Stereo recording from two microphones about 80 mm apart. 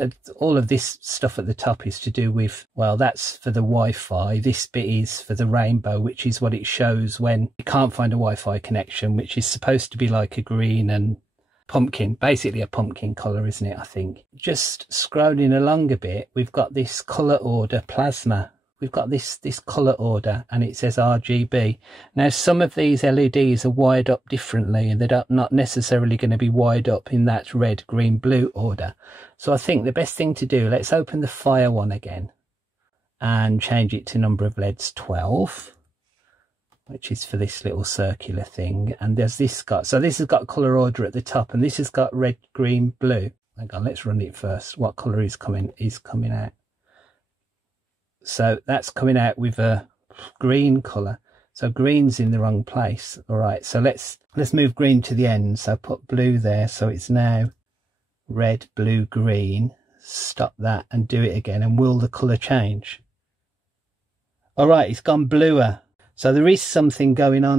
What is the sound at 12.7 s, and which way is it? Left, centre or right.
Speech, right.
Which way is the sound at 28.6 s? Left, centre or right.
Right.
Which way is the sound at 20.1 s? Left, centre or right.
Right.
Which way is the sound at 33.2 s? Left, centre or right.
Right.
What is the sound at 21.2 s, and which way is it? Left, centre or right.
Speech, centre.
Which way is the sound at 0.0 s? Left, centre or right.
Right.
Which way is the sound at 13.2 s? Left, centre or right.
Right.